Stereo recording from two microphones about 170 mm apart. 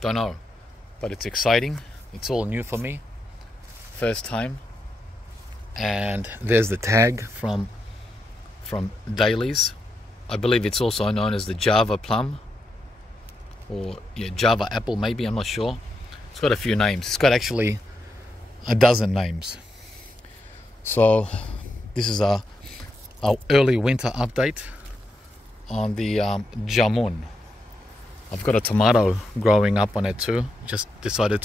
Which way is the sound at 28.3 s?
5° left (ahead or behind).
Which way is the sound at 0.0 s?
Centre (ahead or behind).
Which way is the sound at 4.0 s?
5° left (ahead or behind).